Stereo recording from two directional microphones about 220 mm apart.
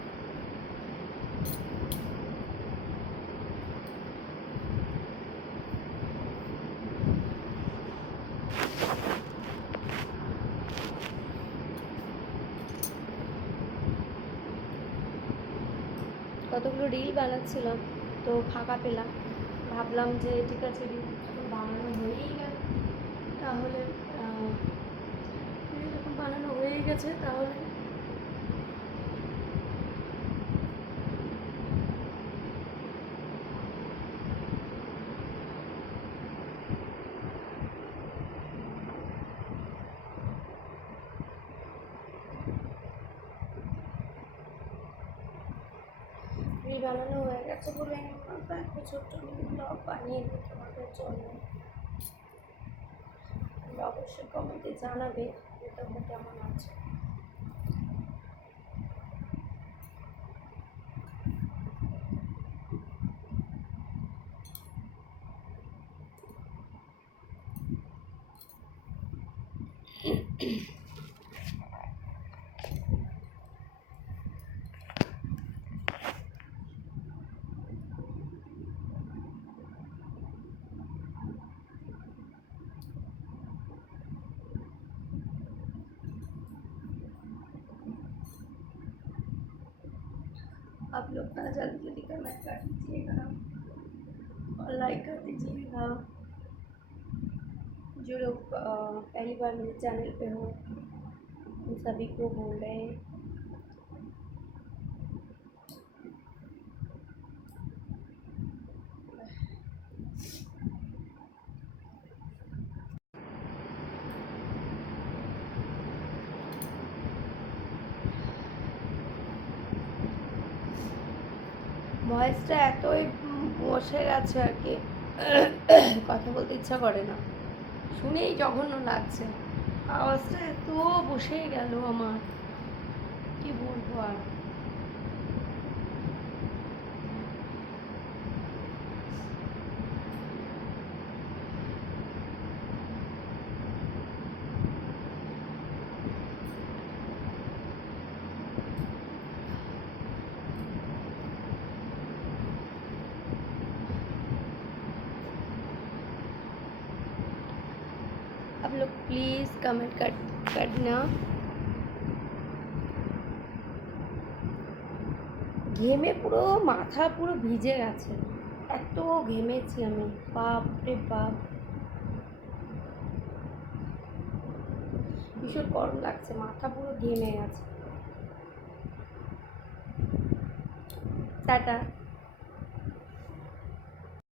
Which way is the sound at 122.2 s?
15° left (ahead or behind).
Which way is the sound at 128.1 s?
10° right (ahead or behind).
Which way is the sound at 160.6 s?
20° left (ahead or behind).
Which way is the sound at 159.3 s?
15° left (ahead or behind).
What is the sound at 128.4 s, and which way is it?
Speech, 15° left (ahead or behind).